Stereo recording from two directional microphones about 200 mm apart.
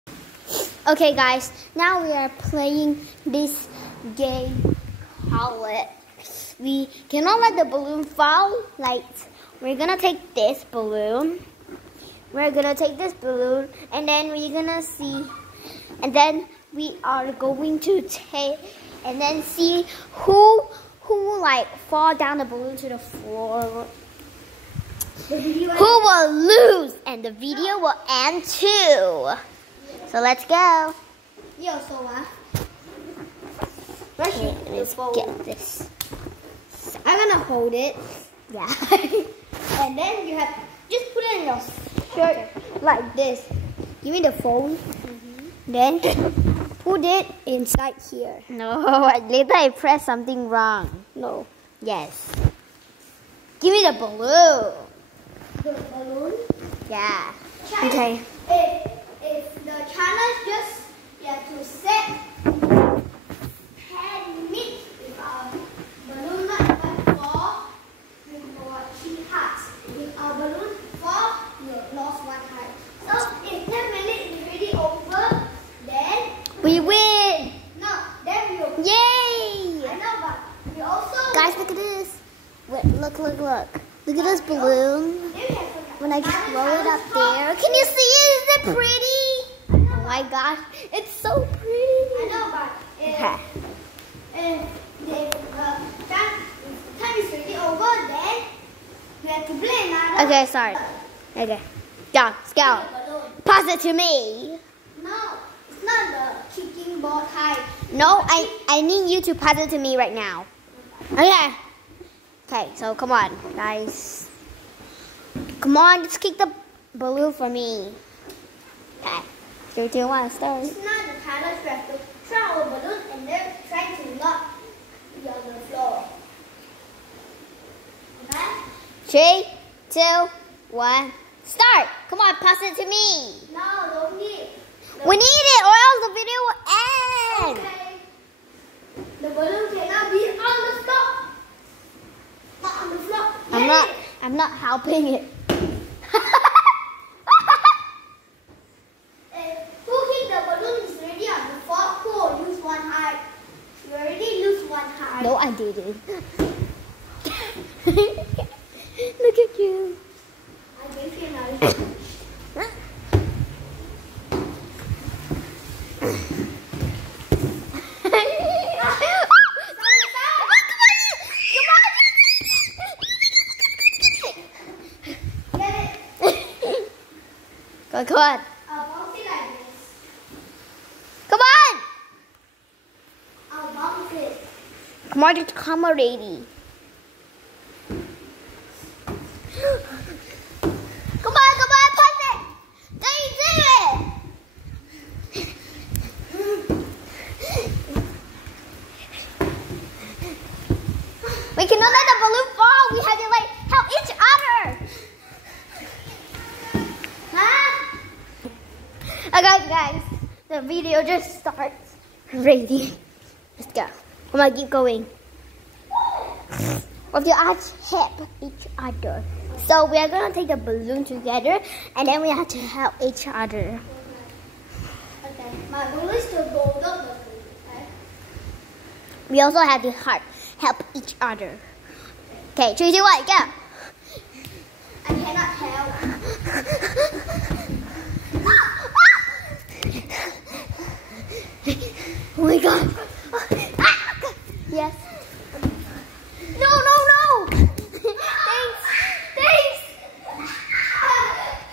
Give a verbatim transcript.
Okay guys, now we are playing this game. Call it. We cannot let the balloon fall. Like, we're gonna take this balloon. We're gonna take this balloon, and then we're gonna see, and then we are going to take, and then see who, who like fall down the balloon to the floor. The who will lose, and the video will end too. So let's go. Yo, so what? Okay, let's get this. I'm gonna hold it. Yeah. And then you have just put it in your shirt like this. Give me the phone. Mm-hmm. Then put it inside here. No, later I press something wrong. No. Yes. Give me the balloon. The balloon? Yeah. China, okay. If, if the challenge just you have to set ten minutes with our balloon not even fall before three hearts. If our balloon fall, you lost one heart. So if ten minutes is already over, then we win. No, then we will. Yay! I know, but we also. Guys, look at this. Wait, look, look, look. Look at this balloon. When I just throw it up there, can you see it? Is it pretty? Oh my gosh, it's so pretty. I know, but if, okay. if, if uh, time, if time is already over, then we have to play another. Okay, sorry. Okay, go, let's go. Pass it to me. No, it's not the kicking ball type. No, I, I need you to pass it to me right now. Okay. Okay, so come on, guys. Come on, just kick the balloon for me. Okay. three, two, one, start. It's not the challenge. We have to throw a balloon and then try to knock it on the floor. Okay? Three, two, one, start. Come on, pass it to me. No, don't need it. The we need it or else the video will end. Okay. The balloon cannot be on the floor. Not on the floor. I'm not, I'm not helping it. No, I didn't. Look at you. I gave you another. Go, come on. I'll bounce it like this. Come on. I'll bounce it. Come on, just come already. Come on, come on, pass it. There you do it. We cannot let the balloon fall. We have to like help each other. Huh? Okay, guys, the video just starts already. Let's go. Come on, keep going. With your eyes help each other. So we are gonna take the balloon together, and then we have to help each other. Okay, my balloon is to go up. Okay. We also have to heart help each other. Okay, three, two, one, go. I cannot help. Oh my God. Yes. No, no, no. Thanks. Thanks.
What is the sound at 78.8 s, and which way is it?
Child singing, 25° right (ahead or behind).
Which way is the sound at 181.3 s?
5° left (ahead or behind).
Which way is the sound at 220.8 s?
5° left (ahead or behind).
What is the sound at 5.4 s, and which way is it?
A child's voice, 15° left (ahead or behind).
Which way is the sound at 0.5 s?
20° right (ahead or behind).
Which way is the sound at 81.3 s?
15° right (ahead or behind).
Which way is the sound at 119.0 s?
10° left (ahead or behind).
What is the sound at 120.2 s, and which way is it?
A child's voice, 25° left (ahead or behind).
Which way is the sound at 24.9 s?
10° left (ahead or behind).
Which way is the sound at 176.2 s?
20° left (ahead or behind).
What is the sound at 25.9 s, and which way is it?
A child's voice, 5° right (ahead or behind).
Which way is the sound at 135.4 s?
Centre (ahead or behind).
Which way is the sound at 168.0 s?
Centre (ahead or behind).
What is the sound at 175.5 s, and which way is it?
Child singing, 25° right (ahead or behind).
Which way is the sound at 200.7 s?
25° right (ahead or behind).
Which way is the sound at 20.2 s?
15° left (ahead or behind).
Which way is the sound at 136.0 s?
15° left (ahead or behind).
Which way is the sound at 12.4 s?
15° right (ahead or behind).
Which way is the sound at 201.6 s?
10° left (ahead or behind).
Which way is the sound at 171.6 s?
15° left (ahead or behind).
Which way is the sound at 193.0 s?
20° right (ahead or behind).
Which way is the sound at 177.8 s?
5° left (ahead or behind).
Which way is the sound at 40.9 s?
25° right (ahead or behind).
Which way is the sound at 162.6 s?
10° right (ahead or behind).